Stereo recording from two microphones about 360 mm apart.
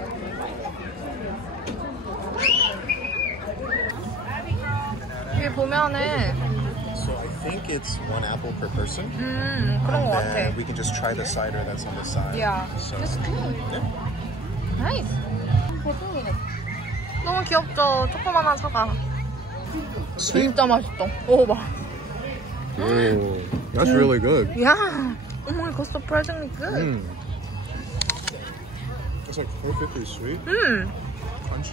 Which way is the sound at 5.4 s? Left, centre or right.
Centre.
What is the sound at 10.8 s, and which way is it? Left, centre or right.
Speech, centre.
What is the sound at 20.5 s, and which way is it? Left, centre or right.
Speech, centre.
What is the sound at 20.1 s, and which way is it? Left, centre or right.
Speech, centre.